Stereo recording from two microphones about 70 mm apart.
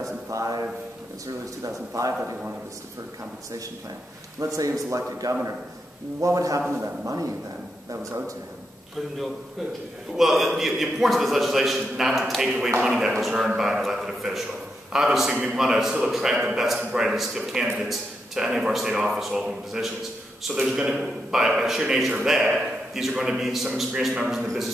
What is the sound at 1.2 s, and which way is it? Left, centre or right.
A man's voice, right.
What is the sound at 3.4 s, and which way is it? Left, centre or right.
A man's voice, right.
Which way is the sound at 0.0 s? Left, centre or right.
Right.